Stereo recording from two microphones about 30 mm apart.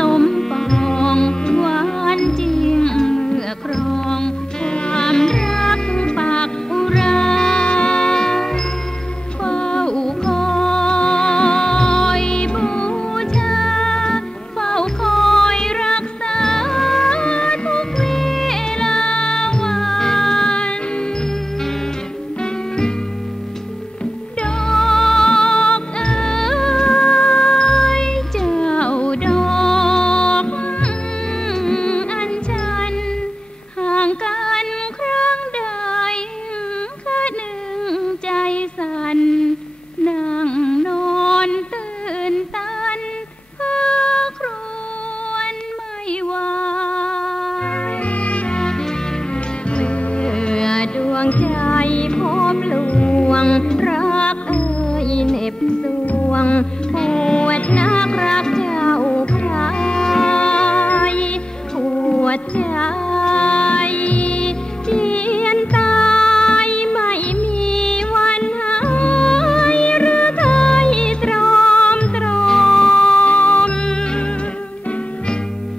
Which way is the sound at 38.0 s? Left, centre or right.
Left.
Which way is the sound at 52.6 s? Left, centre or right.
Left.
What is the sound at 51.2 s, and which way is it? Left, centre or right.
Music, left.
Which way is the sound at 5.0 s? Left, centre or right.
Centre.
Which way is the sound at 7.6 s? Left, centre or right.
Left.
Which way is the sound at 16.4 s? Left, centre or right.
Centre.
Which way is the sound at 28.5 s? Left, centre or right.
Left.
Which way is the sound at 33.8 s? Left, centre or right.
Left.